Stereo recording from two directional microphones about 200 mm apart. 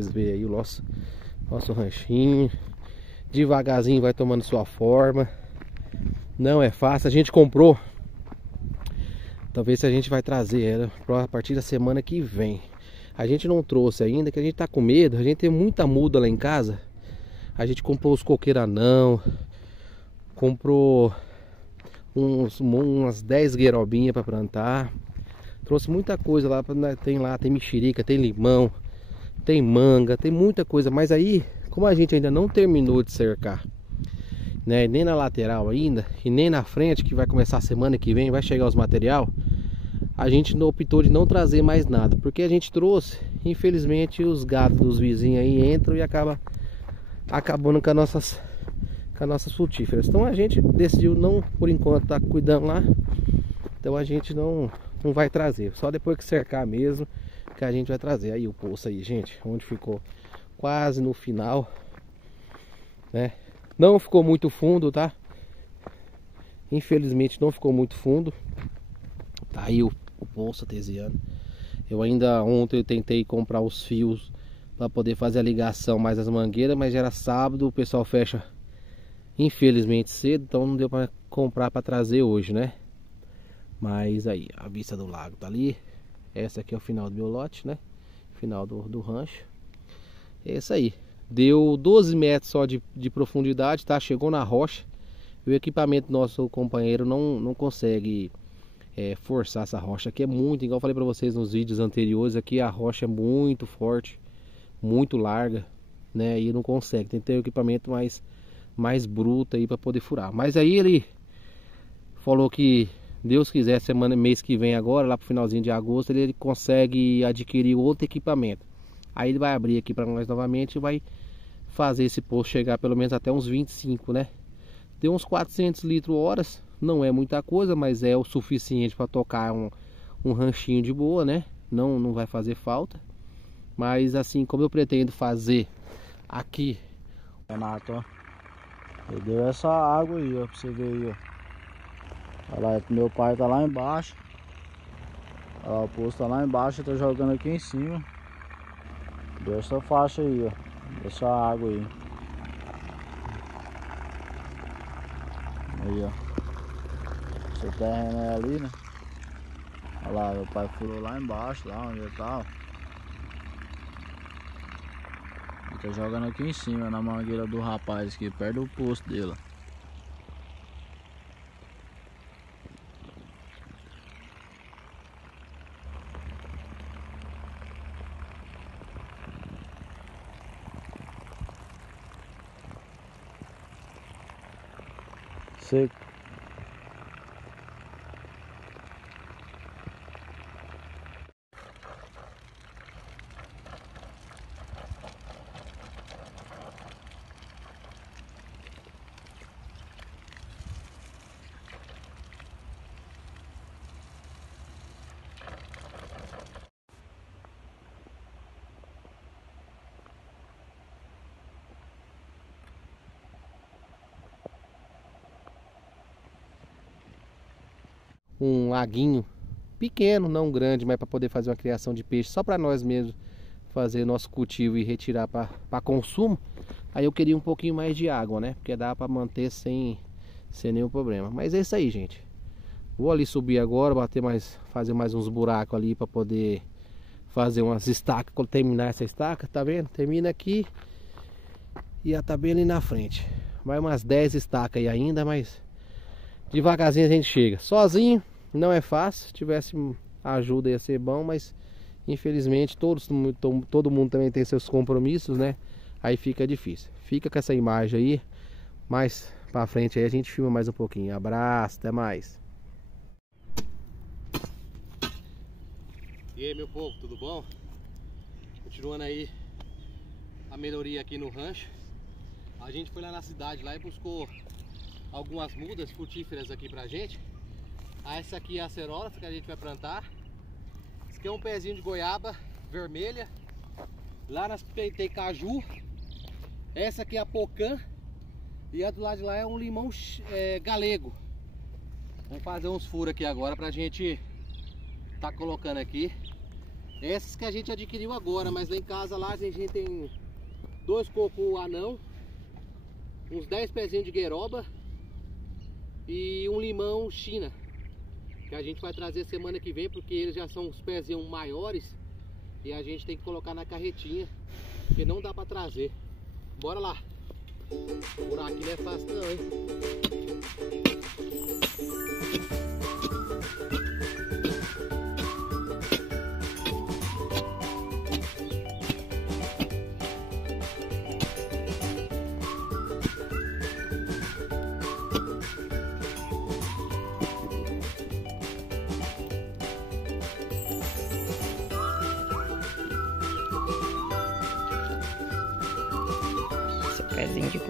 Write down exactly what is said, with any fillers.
Vocês veem aí o nosso, nosso ranchinho. Devagarzinho vai tomando sua forma. Não é fácil. A gente comprou. Talvez a gente vai trazer ela a partir da semana que vem. A gente não trouxe ainda, que a gente tá com medo. A gente tem muita muda lá em casa. A gente comprou os coqueiros anão. Comprou uns, umas dez guerobinhas para plantar. Trouxe muita coisa lá. Tem lá, tem mexerica, tem limão, tem manga, tem muita coisa. Mas aí, como a gente ainda não terminou de cercar, né, nem na lateral ainda, e nem na frente, que vai começar a semana que vem, vai chegar os material, a gente optou de não trazer mais nada. Porque a gente trouxe, infelizmente, os gatos dos vizinhos aí entram e acaba acabando com as nossas, com as nossas frutíferas. Então a gente decidiu não, por enquanto, tá cuidando lá. Então a gente não, não vai trazer. Só depois que cercar mesmo que a gente vai trazer. Aí o poço aí, gente, onde ficou quase no final, né? Não ficou muito fundo, tá? Infelizmente não ficou muito fundo. Tá aí o, o poço artesiano. Eu ainda ontem eu tentei comprar os fios para poder fazer a ligação mais as mangueiras, mas já era sábado, o pessoal fecha infelizmente cedo, então não deu para comprar para trazer hoje, né? Mas aí, a vista do lago tá ali. Essa aqui é o final do meu lote, né? Final do, do rancho. É isso aí. Deu doze metros só de, de profundidade, tá? Chegou na rocha. O equipamento nosso companheiro não, não consegue é, forçar essa rocha. Aqui é muito, igual eu falei pra vocês nos vídeos anteriores, aqui a rocha é muito forte, muito larga, né? E não consegue, tem que ter um equipamento mais, mais bruto aí pra poder furar. Mas aí ele falou que, Deus quiser, semana, mês que vem agora, lá pro finalzinho de agosto, ele, ele consegue adquirir outro equipamento. Aí ele vai abrir aqui para nós novamente e vai fazer esse poço chegar pelo menos até uns vinte e cinco, né? Deu uns quatrocentos litros horas, não é muita coisa, mas é o suficiente para tocar um, um ranchinho de boa, né? Não, não vai fazer falta. Mas assim, como eu pretendo fazer aqui... Renato, ó, eu dei essa água aí, ó, pra você ver aí, ó. Olha lá, meu pai tá lá embaixo. Olha lá, o poço tá lá embaixo, tá jogando aqui em cima. Deu essa faixa aí, ó. Essa água aí. Aí, ó. Esse terreno é ali, né? Olha lá, meu pai furou lá embaixo, lá onde ele tá, ó. Ele tá jogando aqui em cima, na mangueira do rapaz aqui, perto do posto dele. Sık. Um laguinho pequeno, não grande, mas para poder fazer uma criação de peixe só para nós mesmos fazer nosso cultivo e retirar para consumo. Aí eu queria um pouquinho mais de água, né? Porque dá para manter sem, sem nenhum problema. Mas é isso aí, gente. Vou ali subir agora, bater mais, fazer mais uns buracos ali para poder fazer umas estacas. Quando terminar essa estaca, tá vendo? Termina aqui e já tá bem ali na frente. Vai umas dez estacas aí ainda, mas devagarzinho a gente chega. Sozinho não é fácil, se tivesse ajuda ia ser bom, mas infelizmente todos, todo mundo também tem seus compromissos, né? Aí fica difícil. Fica com essa imagem aí, mais pra frente aí a gente filma mais um pouquinho. Abraço, até mais. E aí, meu povo, tudo bom? Continuando aí a melhoria aqui no rancho. A gente foi lá na cidade lá e buscou algumas mudas frutíferas aqui pra gente. Ah, essa aqui é a acerola que a gente vai plantar. Esse aqui é um pezinho de goiaba vermelha. Lá nós tem caju. Essa aqui é a pocã. E a do lado de lá é um limão é, galego. Vamos fazer uns furos aqui agora pra gente tá colocando aqui. Essas que a gente adquiriu agora, mas lá em casa lá a gente tem dois cocos anão, uns dez pezinhos de gueroba e um limão China, que a gente vai trazer semana que vem, porque eles já são os pezinhos maiores e a gente tem que colocar na carretinha, porque não dá pra trazer. Bora lá. O buraco não é fácil não, hein? Pezinho de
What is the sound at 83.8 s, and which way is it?
Speech, 10° left (ahead or behind).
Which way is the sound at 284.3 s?
30° left (ahead or behind).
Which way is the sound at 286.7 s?
60° left (ahead or behind).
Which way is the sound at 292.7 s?
20° left (ahead or behind).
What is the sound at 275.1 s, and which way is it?
Speech, 10° left (ahead or behind).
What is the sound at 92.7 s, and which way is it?
Speech, centre (ahead or behind).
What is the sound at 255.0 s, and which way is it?
Speech, 5° left (ahead or behind).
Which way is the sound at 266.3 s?
10° left (ahead or behind).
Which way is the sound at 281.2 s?
15° left (ahead or behind).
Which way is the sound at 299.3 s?
10° left (ahead or behind).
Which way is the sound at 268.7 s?
15° left (ahead or behind).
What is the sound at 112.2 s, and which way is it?
Speech, 5° left (ahead or behind).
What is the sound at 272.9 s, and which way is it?
Speech, 20° left (ahead or behind).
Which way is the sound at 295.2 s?
20° left (ahead or behind).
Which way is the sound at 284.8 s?
50° left (ahead or behind).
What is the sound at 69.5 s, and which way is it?
Speech, centre (ahead or behind).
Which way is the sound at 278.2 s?
10° left (ahead or behind).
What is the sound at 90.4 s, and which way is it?
Speech, centre (ahead or behind).